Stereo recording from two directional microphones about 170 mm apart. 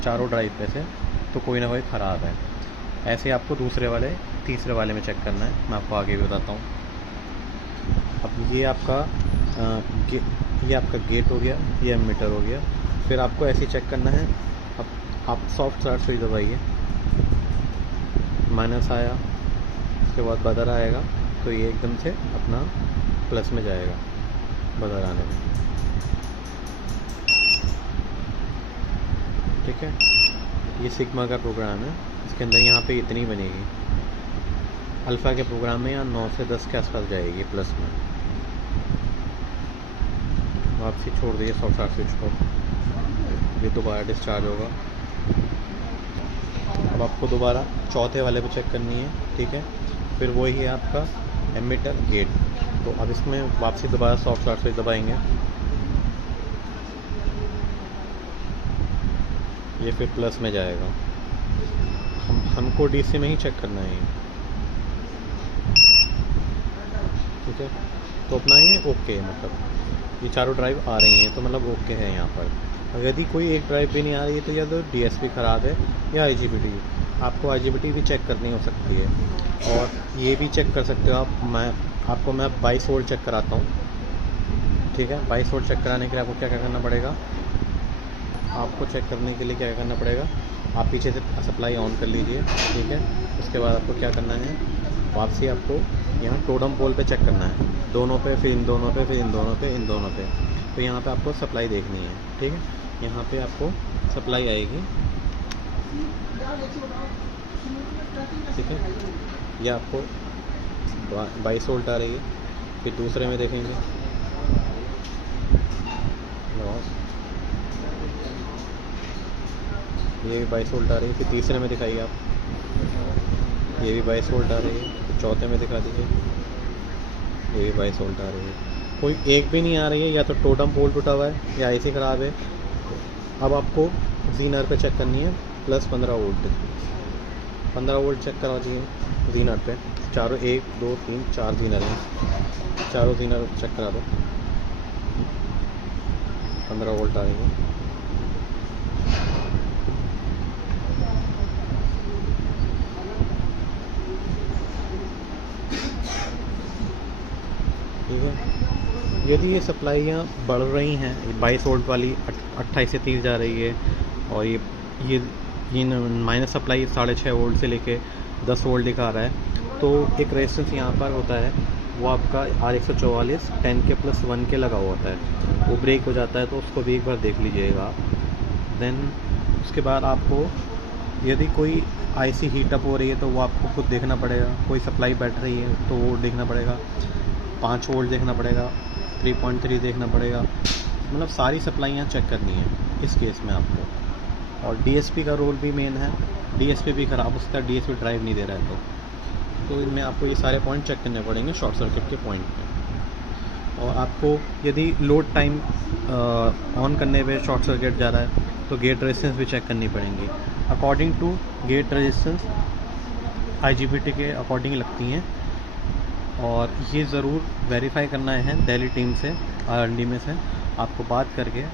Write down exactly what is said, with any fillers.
चारों ड्राइव पे से तो कोई ना कोई ख़राब है। ऐसे आपको दूसरे वाले तीसरे वाले में चेक करना है, मैं आपको आगे भी बताता हूँ। अब ये आपका आ, गे, ये आपका गेट हो गया, ये एमीटर हो गया। फिर आपको ऐसे चेक करना है। अब आप सॉफ्ट स्टार्ट स्विच दबाइए, माइनस आया, उसके बाद बदर आएगा तो ये एकदम से अपना प्लस में जाएगा बदर आने में, ठीक है। ये सिग्मा का प्रोग्राम है, इसके अंदर यहाँ पे इतनी बनेगी। अल्फ़ा के प्रोग्राम में यहाँ नौ से दस के आसपास जाएगी प्लस में। वापसी छोड़ दीजिए सॉफ्ट स्टार्ट स्विच को, ये दोबारा डिस्चार्ज होगा। अब आपको दोबारा चौथे वाले पे चेक करनी है, ठीक है। फिर वही है आपका एमीटर गेट। तो अब इसमें वापसी दोबारा सॉफ्ट स्टार्ट स्विच दबाएंगे, ये फिर प्लस में जाएगा। हम हमको डीसी में ही चेक करना है, ठीक है। तो अपना ये ओके है, मतलब ये चारों ड्राइव आ रही हैं तो मतलब ओके है यहाँ पर। यदि कोई एक ड्राइव भी नहीं आ रही है तो या तो डीएसपी ख़राब है या आईजीबीटी। आपको आईजीबीटी भी चेक करनी हो सकती है, और ये भी चेक कर सकते हो आप। मैं आपको मैं बाईस वोल्ट चेक कराता हूँ, ठीक है। बाईस वोल्ट चेक कराने के लिए आपको क्या क्या करना पड़ेगा, आपको चेक करने के लिए क्या करना पड़ेगा, आप पीछे से सप्लाई ऑन कर लीजिए, ठीक है। उसके बाद आपको क्या करना है, वापसी आपको यहाँ टोटम पोल पे चेक करना है, दोनों पे, फिर इन दोनों पे, फिर इन दोनों पे, इन दोनों पे। तो यहाँ पे आपको सप्लाई देखनी है, ठीक है। यहाँ पे आपको सप्लाई आएगी, ठीक है। ये आपको बाईस वोल्ट आ रही है। फिर दूसरे में देखेंगे, ये भी बाईस वोल्ट आ रही है। फिर तीसरे में दिखाइए आप, ये भी बाईस वोल्ट आ रही है। फिर चौथे में दिखा दीजिए, ये भी बाईस वोल्ट आ रही है। कोई एक भी नहीं आ रही है, या तो टोटम पोल टूटा हुआ है या आईसी ख़राब है। अब आपको जीनर पे चेक करनी है, प्लस पंद्रह वोल्ट पंद्रह वोल्ट चेक करा दीजिए जीनर पे। चारों एक दो तीन चार जीनर हैं, चारों जीनर चेक करा दो, पंद्रह वोल्ट आ रही है। ठीक है। यदि ये सप्लाइयाँ बढ़ रही हैं, ये बाईस वोल्ट वाली अट्ठाईस से तीस जा रही है, और ये ये ये माइनस सप्लाई साढ़े छः वोल्ट से लेके दस वोल्ट दिखा रहा है, तो एक रेजिस्टेंस यहाँ पर होता है, वो आपका आर एक सौ चौवालीस टेन के प्लस वन के लगा हुआ होता है, वो ब्रेक हो जाता है, तो उसको भी एक बार देख लीजिएगा आप। देन उसके बाद आपको यदि कोई आईसी हीटअप हो रही है तो वो आपको खुद देखना पड़ेगा। कोई सप्लाई बैठ रही है तो वो देखना पड़ेगा, पाँच वोल्ट देखना पड़ेगा, थ्री पॉइंट थ्री देखना पड़ेगा, मतलब सारी सप्लाइयाँ चेक करनी है इस केस में आपको। और डीएसपी का रोल भी मेन है, डीएसपी भी ख़राब, उसका डीएसपी ड्राइव नहीं दे रहा है तो तो इनमें आपको ये सारे पॉइंट चेक करने पड़ेंगे शॉर्ट सर्किट के पॉइंट पे। और आपको यदि लोड टाइम ऑन करने पे शॉर्ट सर्किट जा रहा है तो गेट रेजिस्टेंस भी चेक करनी पड़ेंगी। According to get resistance IGBT के अकॉर्डिंग लगती हैं, और ये ज़रूर वेरीफाई करना है दिल्ली टीम से, आर एन डी में से आपको बात करके।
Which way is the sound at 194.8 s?
20° right (ahead or behind).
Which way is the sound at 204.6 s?
15° right (ahead or behind).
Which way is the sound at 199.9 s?
25° right (ahead or behind).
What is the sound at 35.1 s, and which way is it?
Speech, 25° right (ahead or behind).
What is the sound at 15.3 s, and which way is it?
Speech, 20° right (ahead or behind).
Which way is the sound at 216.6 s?
10° right (ahead or behind).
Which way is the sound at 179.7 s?
10° right (ahead or behind).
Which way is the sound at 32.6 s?
25° right (ahead or behind).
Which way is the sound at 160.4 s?
15° right (ahead or behind).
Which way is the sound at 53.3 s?
20° right (ahead or behind).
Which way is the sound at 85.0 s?
20° right (ahead or behind).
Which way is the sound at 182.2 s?
15° right (ahead or behind).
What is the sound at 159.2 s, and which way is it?
Speech, 20° right (ahead or behind).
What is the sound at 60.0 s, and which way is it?
Speech, 25° right (ahead or behind).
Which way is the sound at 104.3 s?
30° right (ahead or behind).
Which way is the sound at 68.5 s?
20° right (ahead or behind).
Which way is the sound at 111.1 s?
25° right (ahead or behind).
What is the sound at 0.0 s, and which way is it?
Speech, 20° right (ahead or behind).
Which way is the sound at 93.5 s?
20° right (ahead or behind).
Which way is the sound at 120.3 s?
25° right (ahead or behind).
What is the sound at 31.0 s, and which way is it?
Speech, 25° right (ahead or behind).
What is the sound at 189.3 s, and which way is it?
Speech, 25° right (ahead or behind).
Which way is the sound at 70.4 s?
20° right (ahead or behind).